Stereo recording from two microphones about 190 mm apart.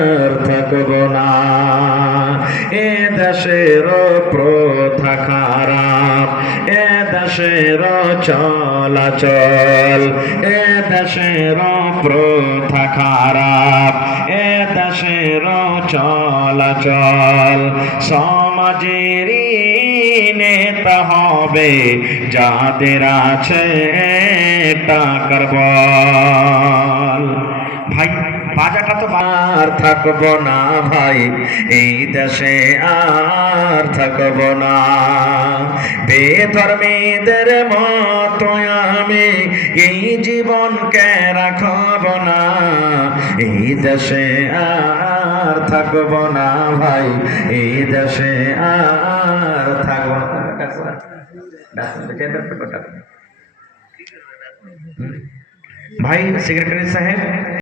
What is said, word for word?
থাকব না। এ দেশের প্রথা খারাপ, এ দেশের চলাচল, এ দেশের প্রথা খারাপ, এ দেশের চলাচল। সমাজেরই নেতা হবে যাদের আছে টাকার বল। ভাই বাজাটা তো আর থাকবো না ভাই, এই দেশে আর থাকবো না। বেধর্মীদের মতো আমি এই জীবনকে রাখবো না, এই দেশে আর থাকবো না ভাই, এই দেশে আর থাকবো না। ভাই সেক্রেটারি সাহেব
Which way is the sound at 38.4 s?
60° right (ahead or behind).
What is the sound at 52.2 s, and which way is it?
Mantra, 55° right (ahead or behind).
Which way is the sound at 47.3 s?
60° right (ahead or behind).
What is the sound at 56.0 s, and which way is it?
Mantra, 55° right (ahead or behind).